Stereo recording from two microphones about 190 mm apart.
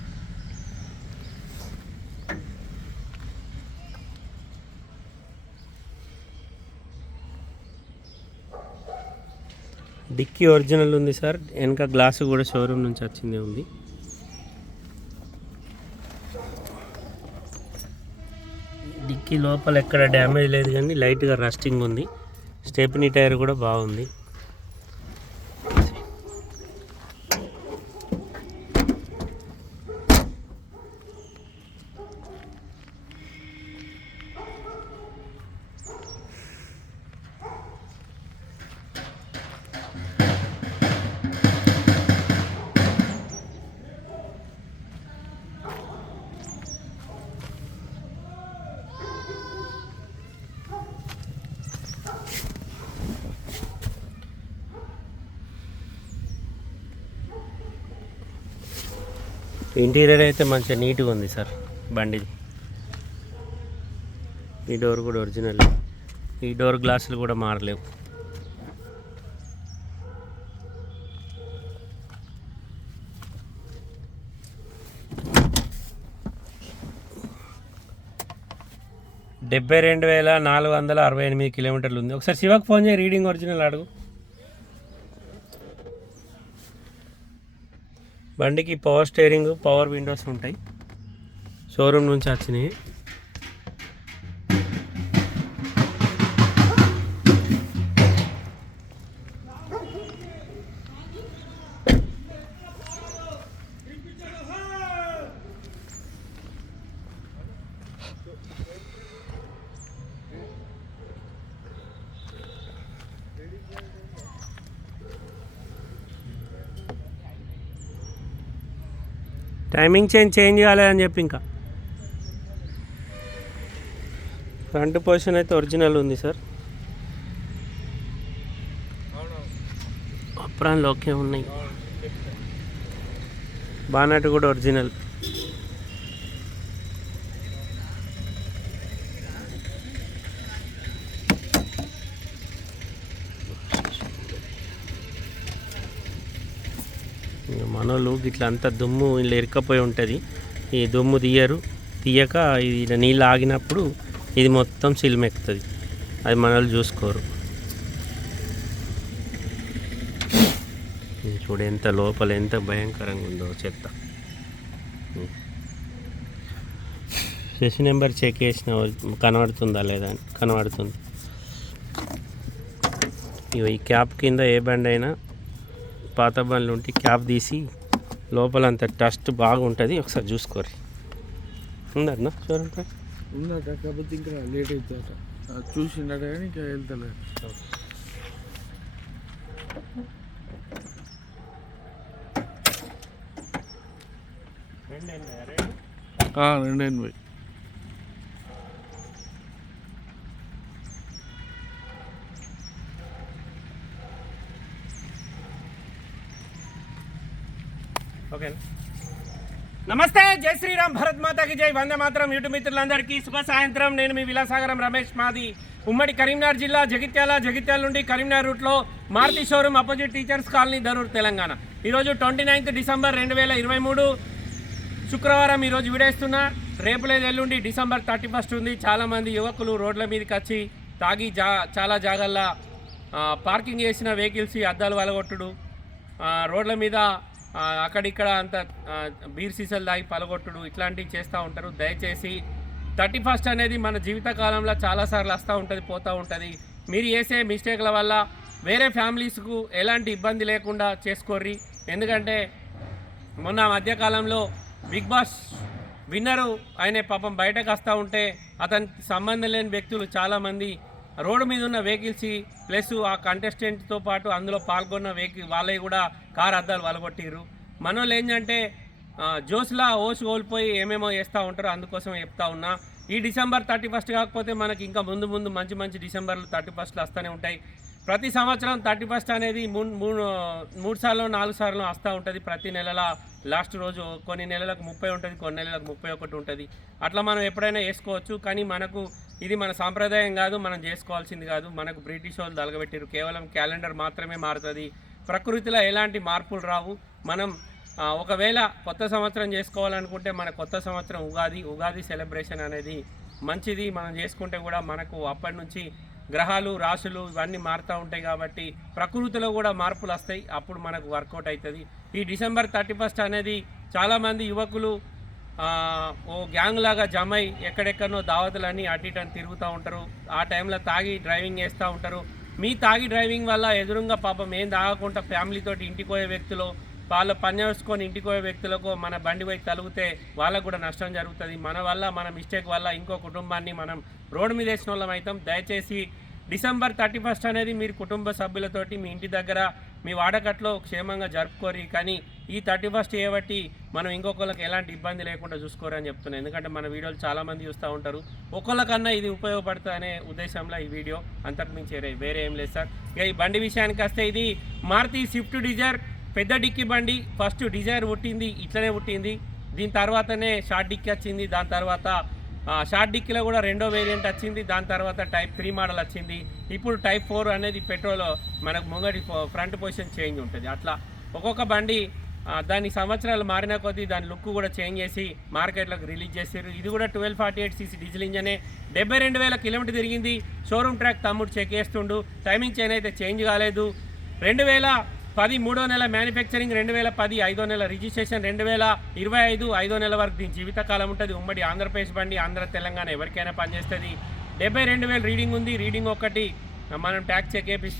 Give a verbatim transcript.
Dicky original ఉంది sir. వెనక glass కూడా షోరూమ్ నుంచి వచ్చిందే ఉంది. డిక్కీ లోపల ఎక్కడ డ్యామేజ్ లేదు కానీ లైట్గా రస్టింగ్ ఉంది. స్టెప్నీ టైర్ కూడా బాగుంది. ఇంటీరియర్ అయితే మంచిగా నీట్గా ఉంది సార్ బండిది. ఈ డోర్ కూడా ఒరిజినల్. ఈ డోర్ గ్లాసులు కూడా మారలేవు. డెబ్బై రెండు వేల నాలుగు వందల అరవై ఎనిమిది కిలోమీటర్లు ఉంది. ఒకసారి శివకు ఫోన్ చేయి, రీడింగ్ ఒరిజినల్ అడుగు. బండికి పవర్ స్టీరింగ్, పవర్ విండోస్ ఉంటాయి. షోరూమ్ నుంచి వచ్చినాయి. టైమింగ్ చేంజ్ చేంజ్ కాలేదని చెప్పి ఇంకా ఫ్రంట్ పొజిషన్ అయితే ఒరిజినల్ ఉంది సార్. అప్రాన్లు ఓకే ఉన్నాయి. బానట్ కూడా ఒరిజినల్. మనోళ్ళు ఇట్లా అంతా దుమ్ము ఇలా ఇరుక్కపోయి ఉంటుంది. ఈ దుమ్ము తీయరు. తీయక ఇది నీళ్ళు ఆగినప్పుడు ఇది మొత్తం సిల్మెక్కుతుంది. అది మనోళ్ళు చూసుకోరు. చూడు ఎంత లోపల ఎంత భయంకరంగా ఉందో చెత్త. సెషన్ నెంబర్ చెక్ చేసిన కనబడుతుందా లేదా అని. కనబడుతుంది. ఈ క్యాప్ కింద ఏ బండి అయినా పాత బండ్లు ఉంటే క్యాప్ తీసి లోపల అంత డస్ట్ బాగుంటుంది. ఒకసారి చూసుకోరు. ఉందన్నా షోరూమ్ ఉందా? కాకపోతే ఇంకా లేట్ అవుతుంది. చూసిండట కానీ ఇంకా వెళ్తలేదు. రెండు ఎనభై ఓకే నమస్తే, జై శ్రీరామ్, భరత్ మాతాకి జై, వందే మాతరం. యూట్యూబ్ మిత్రులందరికీ శుభ సాయంత్రం. నేను మీ విలాసాగరం రమేష్. మాది ఉమ్మడి కరీంనగర్ జిల్లా జగిత్యాల. జగిత్యాల నుండి కరీంనగర్ రూట్లో Maruti showroom opposite teachers colony, Darur, Telangana. ఈరోజు ట్వంటీ నైన్త్ డిసెంబర్ రెండు వేల ఇరవై మూడు శుక్రవారం ఈరోజు వీడేస్తున్నా. రేపు లేదు ఎల్లుండి డిసెంబర్ థర్టీ ఫస్ట్ ఉంది. చాలామంది యువకులు రోడ్ల మీదకి వచ్చి తాగి జా చాలా జాగాల్లో పార్కింగ్ చేసిన వెహికల్స్ అద్దాలు వలగొట్టుడు, రోడ్ల మీద అక్కడిక్కడ అంత బీర్ సీసాలు తాగి పలగొట్టుడు ఇట్లాంటివి చేస్తూ ఉంటారు. దయచేసి థర్టీ ఫస్ట్ అనేది మన జీవితకాలంలో చాలాసార్లు వస్తూ ఉంటుంది, పోతూ ఉంటుంది. మీరు చేసే మిస్టేక్ల వల్ల వేరే ఫ్యామిలీస్కు ఎలాంటి ఇబ్బంది లేకుండా చేసుకోర్రి. ఎందుకంటే మొన్న మధ్యకాలంలో బిగ్ బాస్ విన్నరు ఆయన పాపం బయటకు వస్తూ ఉంటే అతనికి సంబంధం లేని వ్యక్తులు చాలామంది రోడ్డు మీద ఉన్న వెహికల్స్ ప్లస్ ఆ కంటెస్టెంట్తో పాటు అందులో పాల్గొన్న వెహికల్ వాళ్ళవి కూడా కారు అద్దాలు వలగొట్టిర్రు. మనోళ్ళు ఏంటంటే జోస్లా ఓసు కోల్పోయి ఏమేమో చేస్తూ ఉంటారో, అందుకోసం చెప్తా ఉన్నా. ఈ డిసెంబర్ థర్టీ ఫస్ట్ కాకపోతే మనకి ఇంకా ముందు ముందు మంచి మంచి డిసెంబర్లు థర్టీ ఫస్ట్లు వస్తూనే ఉంటాయి. ప్రతి సంవత్సరం థర్టీ ఫస్ట్ అనేది మూడు మూడు మూడు సార్లు నాలుగు సార్లు వస్తూ ఉంటుంది. ప్రతి నెలల లాస్ట్ రోజు కొన్ని నెలలకు ముప్పై ఉంటుంది, కొన్ని నెలలకు ముప్పై ఒకటి ఉంటుంది. అట్లా మనం ఎప్పుడైనా వేసుకోవచ్చు. కానీ మనకు ఇది మన సాంప్రదాయం కాదు, మనం చేసుకోవాల్సింది కాదు. మనకు బ్రిటిష్ వాళ్ళు తలగబెట్టారు. కేవలం క్యాలెండర్ మాత్రమే మారుతుంది, ప్రకృతిలో ఎలాంటి మార్పులు రావు. మనం ఒకవేళ కొత్త సంవత్సరం చేసుకోవాలనుకుంటే మన కొత్త సంవత్సరం ఉగాది ఉగాది సెలబ్రేషన్ అనేది మంచిది. మనం చేసుకుంటే కూడా మనకు అప్పటి నుంచి గ్రహాలు రాశులు ఇవన్నీ మారుతూ ఉంటాయి కాబట్టి ప్రకృతిలో కూడా మార్పులు వస్తాయి. అప్పుడు మనకు వర్కౌట్ అవుతుంది. ఈ డిసెంబర్ థర్టీ ఫస్ట్ అనేది చాలామంది యువకులు ఓ గ్యాంగ్ లాగా జమై ఎక్కడెక్కడనో దావతులన్నీ అటు ఇటు అని తిరుగుతూ ఉంటారు. ఆ టైంలో తాగి డ్రైవింగ్ చేస్తూ ఉంటారు. మీ తాగి డ్రైవింగ్ వల్ల ఎదురుగా పాపం ఏం తాగకుండా ఫ్యామిలీతోటి ఇంటికి పోయే వ్యక్తులు, వాళ్ళు పని చేసుకొని ఇంటికి పోయే వ్యక్తులకు మన బండి పోయి తలిగితే వాళ్ళకు కూడా నష్టం జరుగుతుంది. మన వల్ల మన మిస్టేక్ వల్ల ఇంకో కుటుంబాన్ని మనం రోడ్డు మీద వేసిన వాళ్ళం అవుతాం. దయచేసి డిసెంబర్ థర్టీ ఫస్ట్ అనేది మీరు కుటుంబ సభ్యులతోటి మీ ఇంటి దగ్గర మీ వాడకట్లో క్షేమంగా జరుపుకోరి. కానీ ఈ థర్టీ ఫస్ట్ చేయబట్టి మనం ఇంకొకళ్ళకి ఎలాంటి ఇబ్బంది లేకుండా చూసుకోరని చెప్తున్నాను. ఎందుకంటే మన వీడియోలు చాలామంది చూస్తూ ఉంటారు. ఒకళ్ళకన్నా ఇది ఉపయోగపడుతుంది అనే ఉద్దేశంలో ఈ వీడియో, అంతకుమించి వేరే ఏం లేదు సార్. ఇక ఈ బండి విషయానికి వస్తే ఇది మారుతి స్విఫ్ట్ డిజైర్ పెద్ద డిక్కీ బండి. ఫస్ట్ డిజైర్ పుట్టింది ఇట్లనే పుట్టింది, దీని తర్వాతనే షార్ట్ డిక్కీ వచ్చింది. దాని తర్వాత షార్ట్ డిక్కీలో కూడా రెండో వేరియంట్ వచ్చింది. దాని తర్వాత టైప్ త్రీ మోడల్ వచ్చింది. ఇప్పుడు టైప్ ఫోర్ అనేది పెట్రోల్ మనకు ముంగడి ఫ్రంట్ పొజిషన్ చేంజ్ ఉంటుంది. అట్లా ఒక్కొక్క బండి దాని సంవత్సరాలు మారిన కొద్దీ దాని లుక్ కూడా చేంజ్ చేసి మార్కెట్లోకి రిలీజ్ చేశారు. ఇది కూడా twelve forty eight CC diesel ఇంజనే, డెబ్బై రెండు వేల కిలోమీటర్ తిరిగింది. షోరూమ్ ట్రాక్ తమ్ముడు చెక్ చేస్తుండు. టైమింగ్ చైన్ అయితే చేంజ్ కాలేదు. రెండు వేల పది మూడో నెల మ్యానుఫ్యాక్చరింగ్, రెండు వేల పది ఐదో నెల రిజిస్ట్రేషన్, రెండు వేల ఇరవై ఐదు ఐదో నెల వరకు దీని జీవితకాలం ఉంటుంది. ఉమ్మడి ఆంధ్రప్రదేశ్ బండి, ఆంధ్ర తెలంగాణ ఎవరికైనా పనిచేస్తుంది. డెబ్బై రెండు వేలు రీడింగ్ ఉంది. రీడింగ్ ఒకటి మనం ట్యాక్స్ చెక్ చేపిస్తాం.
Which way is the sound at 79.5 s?
5° left (ahead or behind).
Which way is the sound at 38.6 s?
50° left (ahead or behind).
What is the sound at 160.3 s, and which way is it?
Vehicle, 55° left (ahead or behind).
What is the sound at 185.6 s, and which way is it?
Speech, 10° right (ahead or behind).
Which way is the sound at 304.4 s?
5° left (ahead or behind).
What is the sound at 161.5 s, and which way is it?
Speech, 15° left (ahead or behind).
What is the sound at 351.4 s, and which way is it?
Speech, 5° left (ahead or behind).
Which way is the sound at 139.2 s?
55° left (ahead or behind).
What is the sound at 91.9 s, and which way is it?
A man's voice, 10° left (ahead or behind).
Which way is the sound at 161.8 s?
Centre (ahead or behind).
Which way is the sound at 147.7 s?
20° left (ahead or behind).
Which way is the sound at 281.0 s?
5° left (ahead or behind).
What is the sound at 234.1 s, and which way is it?
A man's voice, 5° left (ahead or behind).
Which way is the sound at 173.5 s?
5° left (ahead or behind).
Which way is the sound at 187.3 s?
10° left (ahead or behind).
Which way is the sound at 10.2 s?
15° left (ahead or behind).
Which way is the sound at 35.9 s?
35° left (ahead or behind).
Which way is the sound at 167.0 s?
55° left (ahead or behind).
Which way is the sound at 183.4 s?
50° right (ahead or behind).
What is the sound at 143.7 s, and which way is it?
Vehicle, 55° left (ahead or behind).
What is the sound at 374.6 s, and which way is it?
A man's voice, 5° left (ahead or behind).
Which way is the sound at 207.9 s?
5° left (ahead or behind).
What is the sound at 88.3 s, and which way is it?
A man's voice, 5° right (ahead or behind).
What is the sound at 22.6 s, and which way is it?
Speech, 5° right (ahead or behind).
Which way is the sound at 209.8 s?
Centre (ahead or behind).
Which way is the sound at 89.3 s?
20° left (ahead or behind).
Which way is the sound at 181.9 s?
5° right (ahead or behind).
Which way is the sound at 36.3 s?
15° left (ahead or behind).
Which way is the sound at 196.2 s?
5° left (ahead or behind).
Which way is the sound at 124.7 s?
Centre (ahead or behind).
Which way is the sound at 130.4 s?
Centre (ahead or behind).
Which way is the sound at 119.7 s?
15° left (ahead or behind).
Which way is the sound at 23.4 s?
10° right (ahead or behind).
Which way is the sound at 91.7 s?
30° left (ahead or behind).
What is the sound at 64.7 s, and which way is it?
Speech, 15° left (ahead or behind).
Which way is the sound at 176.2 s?
5° left (ahead or behind).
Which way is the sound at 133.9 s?
15° left (ahead or behind).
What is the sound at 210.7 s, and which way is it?
A man's voice, 5° left (ahead or behind).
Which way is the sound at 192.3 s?
5° left (ahead or behind).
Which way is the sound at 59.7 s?
15° left (ahead or behind).